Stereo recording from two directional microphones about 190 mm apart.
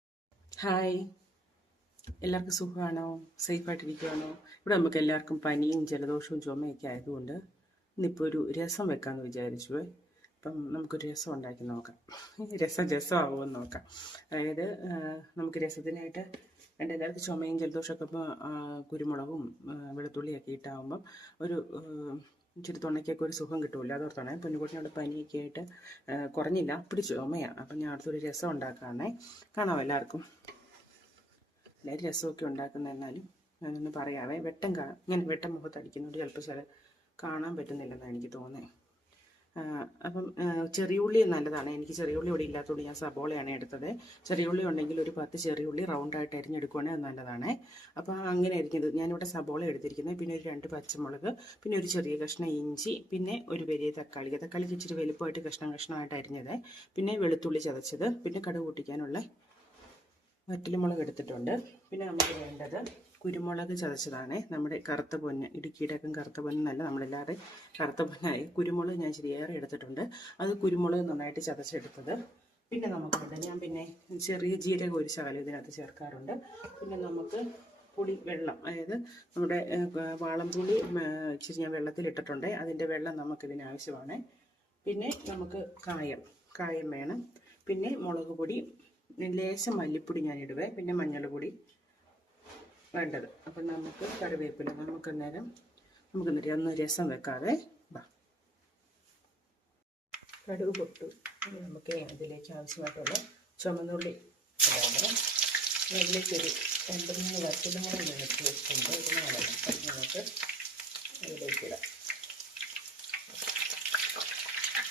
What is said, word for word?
Hi, എല്ലാവർക്കും സുഖമാണോ? സേഫായിട്ടിരിക്കുകയാണോ? ഇവിടെ നമുക്ക് എല്ലാവർക്കും പനിയും ജലദോഷവും ചുമയൊക്കെ ആയതുകൊണ്ട് ഇന്നിപ്പോൾ ഒരു രസം വെക്കാമെന്ന് വിചാരിച്ചു. അപ്പം നമുക്കൊരു രസം ഉണ്ടാക്കി നോക്കാം. രസം രസമാവുമെന്ന് നോക്കാം. അതായത് നമുക്ക് രസത്തിനായിട്ട് എൻ്റെ എല്ലാവർക്കും ചുമയും ജലദോഷമൊക്കെ ഇപ്പോൾ കുരുമുളകും വെളുത്തുള്ളിയൊക്കെ ഇട്ടാകുമ്പം ഒരു ഇച്ചിരി തൊണ്ടയ്ക്കൊക്കെ ഒരു സുഖം കിട്ടുമല്ലോ, അതോർത്താണ്. പൊന്നുകുട്ടിനോട് പനിയൊക്കെ ആയിട്ട് കുറഞ്ഞില്ല, പിടിച്ചു ചുമയാണ്. അപ്പം ഞാൻ അടുത്തൊരു രസം ഉണ്ടാക്കാമെന്നേ. കാണാമോ എല്ലാവർക്കും? എല്ലാവരും രസമൊക്കെ ഉണ്ടാക്കുന്ന, എന്നാലും ഞാനൊന്ന് പറയാവേ. വെട്ടം കാ ഇങ്ങനെ വെട്ടം മുഖത്തടിക്കുന്നതുകൊണ്ട് ചിലപ്പോൾ ചില കാണാൻ പറ്റുന്നില്ലെന്നാണ് എനിക്ക് തോന്നുന്നത്. അപ്പം ചെറിയുള്ളി നല്ലതാണ്. എനിക്ക് ചെറിയുള്ളി ഇവിടെ ഇല്ലാത്തതുകൊണ്ട് ഞാൻ സബോളയാണ് എടുത്തത്. ചെറിയുള്ളി ഉണ്ടെങ്കിൽ ഒരു പത്ത് ചെറിയുള്ളി റൗണ്ടായിട്ട് അരിഞ്ഞെടുക്കുകയാണെങ്കിൽ അത് നല്ലതാണ്. അപ്പം അങ്ങനെ അരിഞ്ഞത് ഞാനിവിടെ സബോള എടുത്തിരിക്കുന്നത്. പിന്നെ ഒരു രണ്ട് പച്ചമുളക്, പിന്നെ ഒരു ചെറിയ കഷ്ണം ഇഞ്ചി, പിന്നെ ഒരു വലിയ തക്കാളി. തക്കാളിക്ക് ഇച്ചിരി വലുപ്പമായിട്ട് കഷ്ണം കഷ്ണമായിട്ട് അരിഞ്ഞത്, പിന്നെ വെളുത്തുള്ളി ചതച്ചത്, പിന്നെ കടുക് പൊട്ടിക്കാനുള്ള വറ്റൽമുളക് എടുത്തിട്ടുണ്ട്. പിന്നെ നമുക്ക് വേണ്ടത് കുരുമുളക് ചതച്ചതാണ്. നമ്മുടെ കറുത്ത പൊന്ന്, ഇടുക്കിയുടെ ഒക്കെ കറുത്ത പൊന്നല്ല, നമ്മളെല്ലാവരും കറുത്ത പൊന്നായി. കുരുമുളക് ഞാൻ ശരിയേറെ എടുത്തിട്ടുണ്ട്. അത് കുരുമുളക് നന്നായിട്ട് ചതച്ചെടുത്തത്. പിന്നെ നമുക്കുണ്ട്, ഞാൻ പിന്നെ ചെറിയ ജീരകം ഒരു ശകലം ഇതിനകത്ത് ചേർക്കാറുണ്ട്. പിന്നെ നമുക്ക് പുളി വെള്ളം, അതായത് നമ്മുടെ വാളംപുളി ഇച്ചിരി ഞാൻ വെള്ളത്തിലിട്ടിട്ടുണ്ട്. അതിൻ്റെ വെള്ളം നമുക്കിതിന് ആവശ്യമാണ്. പിന്നെ നമുക്ക് കായം കായം വേണം. പിന്നെ മുളക് പൊടി, ലേശം മല്ലിപ്പൊടി ഞാൻ ഇടുവേ, പിന്നെ മഞ്ഞൾപ്പൊടി വേണ്ടത്. അപ്പം നമുക്ക് കറിവേപ്പില, നമുക്ക് നേരം നമുക്ക് ഒന്ന് രസം വെക്കാതെ വാ. കടുക് പൊട്ടു. നമുക്ക് അതിലേക്ക് ആവശ്യമായിട്ടുള്ള ചുമന്നുള്ളി ഇടാതെ അതിലേക്കൊരു രണ്ട് മൂന്ന് വറ്റൽമുളക് എടുത്ത് വെച്ചിട്ടുണ്ട്. ഇതിനാണ് നമുക്ക് അതിലേക്കിടാം.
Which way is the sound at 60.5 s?
15° left (ahead or behind).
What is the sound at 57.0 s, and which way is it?
Speech, 30° left (ahead or behind).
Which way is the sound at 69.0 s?
20° left (ahead or behind).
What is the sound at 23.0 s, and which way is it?
Speech, 20° left (ahead or behind).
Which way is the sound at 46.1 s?
20° left (ahead or behind).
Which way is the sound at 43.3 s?
30° left (ahead or behind).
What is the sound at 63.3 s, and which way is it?
Speech, 15° left (ahead or behind).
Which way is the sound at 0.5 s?
15° left (ahead or behind).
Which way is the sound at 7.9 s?
15° left (ahead or behind).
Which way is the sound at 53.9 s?
35° left (ahead or behind).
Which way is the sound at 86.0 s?
15° left (ahead or behind).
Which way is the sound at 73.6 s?
15° left (ahead or behind).